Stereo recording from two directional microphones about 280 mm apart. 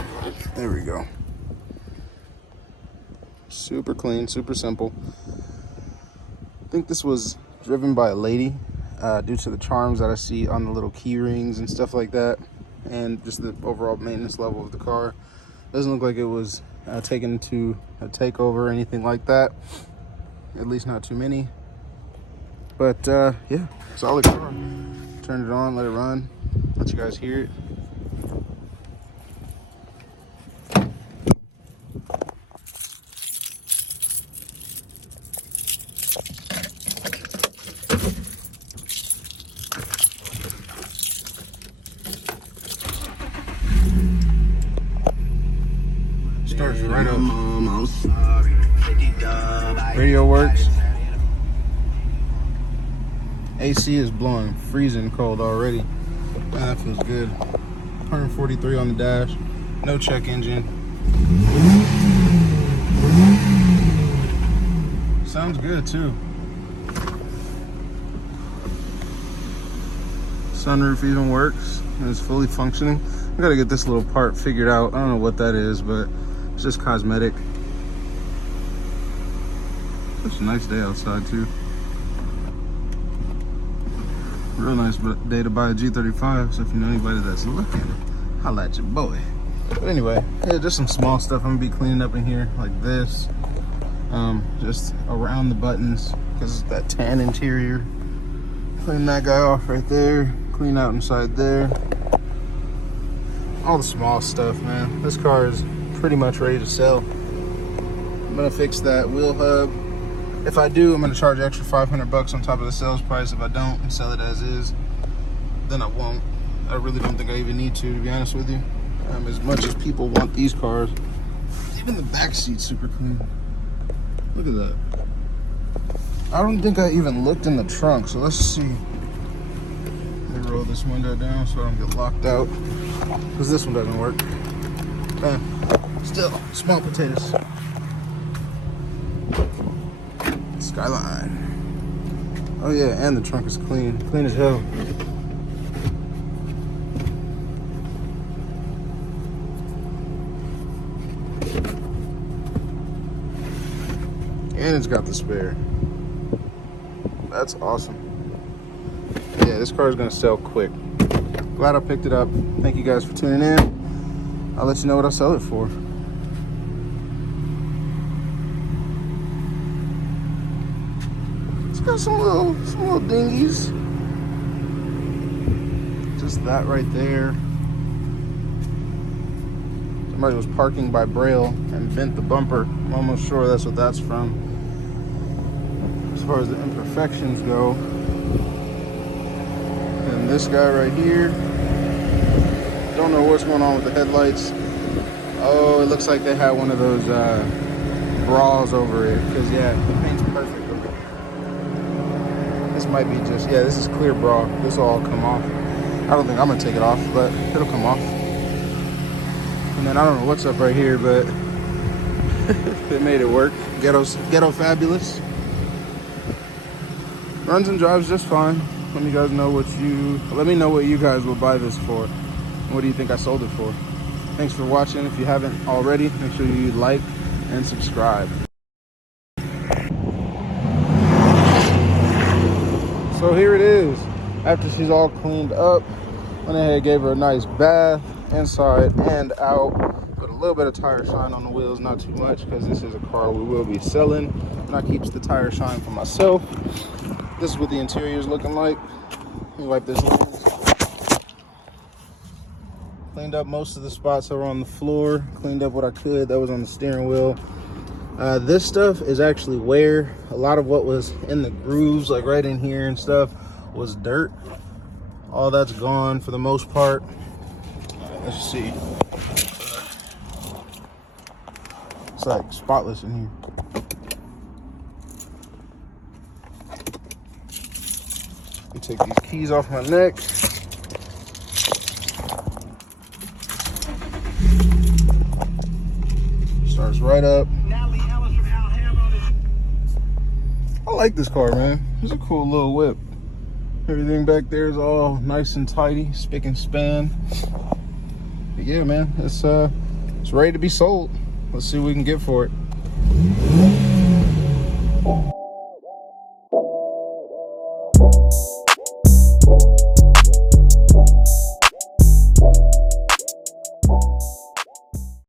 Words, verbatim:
There we go. Super clean, super simple. I think this was driven by a lady uh, due to the charms that I see on the little key rings and stuff like that, and just the overall maintenance level of the car. Doesn't look like it was uh, taken to a takeover or anything like that, at least not too many. But uh, yeah, solid car. Turn it on, let it run, let you guys hear it. Starts right up. Radio works. A C is blowing freezing cold already. Man, that feels good. one forty-three on the dash. No check engine. Sounds good too. Sunroof even works and is fully functioning. I gotta get this little part figured out. I don't know what that is, but it's just cosmetic. It's a nice day outside too. Real nice day to buy a G thirty-five. So if you know anybody that's looking, holla at your boy. But anyway, yeah, just some small stuff I'm gonna be cleaning up in here, like this. Um, just around the buttons, because it's that tan interior. Clean that guy off right there. Clean out inside there. All the small stuff, man. This car is pretty much ready to sell. I'm gonna fix that wheel hub. If I do, I'm gonna charge extra five hundred bucks on top of the sales price. If I don't and sell it as is, then I won't. I really don't think I even need to, to be honest with you. Um, as much as people want these cars, even the back seat's super clean. Look at that. I don't think I even looked in the trunk, so let's see. Let me roll this window down so I don't get locked out, because this one doesn't work. Uh, still, small potatoes. Skyline. Oh yeah, and the trunk is clean. Clean as hell. And it's got the spare. That's awesome. Yeah, this car is gonna sell quick. Glad I picked it up. Thank you guys for tuning in. I'll let you know what I sell it for. It's got some little, some little dinghies. Just that right there. Somebody was parking by Braille and bent the bumper. I'm almost sure that's what that's from. As far as the imperfections go. And this guy right here. Don't know what's going on with the headlights. Oh, it looks like they had one of those uh, bras over it. Because, yeah, the paint's perfect over it. This might be just, yeah, this is clear bra. This will all come off. I don't think I'm going to take it off, but it'll come off. And then I don't know what's up right here, but they made it work. Ghetto, ghetto fabulous. Runs and drives just fine. Let me guys know what you, let me know what you guys will buy this for. What do you think I sold it for? Thanks for watching. If you haven't already, make sure you like and subscribe. So here it is. After she's all cleaned up, went ahead, gave her a nice bath, inside and out. Put a little bit of tire shine on the wheels, not too much, because this is a car we will be selling. And I keeps the tire shine for myself. This is what the interior is looking like. Let me wipe this lens. Cleaned up most of the spots that were on the floor. Cleaned up what I could that was on the steering wheel. Uh, this stuff is actually wear. A lot of what was in the grooves, like right in here and stuff, was dirt. All that's gone for the most part. Uh, let's see. It's like spotless in here. Let me take these keys off my neck. Starts right up. I like this car, man. It's a cool little whip. Everything back there is all nice and tidy, spick and span. But yeah, man, it's uh, it's ready to be sold. Let's see what we can get for it.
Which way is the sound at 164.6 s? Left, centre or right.
Centre.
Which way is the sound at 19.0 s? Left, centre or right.
Centre.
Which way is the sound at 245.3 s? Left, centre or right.
Centre.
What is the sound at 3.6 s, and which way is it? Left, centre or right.
A man's voice, centre.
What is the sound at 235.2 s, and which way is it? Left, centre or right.
Speech, centre.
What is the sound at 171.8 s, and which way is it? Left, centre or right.
Speech, centre.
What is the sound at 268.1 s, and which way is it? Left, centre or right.
Speech, centre.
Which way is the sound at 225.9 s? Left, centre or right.
Centre.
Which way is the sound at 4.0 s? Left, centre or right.
Centre.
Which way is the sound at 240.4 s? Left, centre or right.
Centre.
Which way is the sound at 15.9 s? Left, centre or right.
Centre.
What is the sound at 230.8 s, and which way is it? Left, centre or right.
Vehicle, centre.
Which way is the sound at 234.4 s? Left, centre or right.
Centre.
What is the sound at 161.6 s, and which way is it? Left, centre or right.
Speech, centre.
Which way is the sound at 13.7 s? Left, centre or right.
Centre.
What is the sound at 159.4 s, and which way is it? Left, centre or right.
Speech, centre.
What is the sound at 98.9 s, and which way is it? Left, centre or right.
A man's voice, centre.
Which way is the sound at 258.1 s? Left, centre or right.
Centre.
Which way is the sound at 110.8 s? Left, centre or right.
Centre.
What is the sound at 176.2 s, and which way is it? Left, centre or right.
Speech, centre.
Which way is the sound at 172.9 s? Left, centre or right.
Centre.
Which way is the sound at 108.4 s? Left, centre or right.
Centre.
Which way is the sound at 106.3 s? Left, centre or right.
Centre.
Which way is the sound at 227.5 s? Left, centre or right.
Centre.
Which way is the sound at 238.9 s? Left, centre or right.
Centre.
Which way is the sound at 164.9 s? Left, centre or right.
Centre.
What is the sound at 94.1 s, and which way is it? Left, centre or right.
A man's voice, centre.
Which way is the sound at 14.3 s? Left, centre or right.
Centre.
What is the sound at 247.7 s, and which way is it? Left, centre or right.
Speech, centre.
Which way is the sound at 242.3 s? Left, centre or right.
Centre.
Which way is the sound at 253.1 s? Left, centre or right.
Centre.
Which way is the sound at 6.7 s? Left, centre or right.
Centre.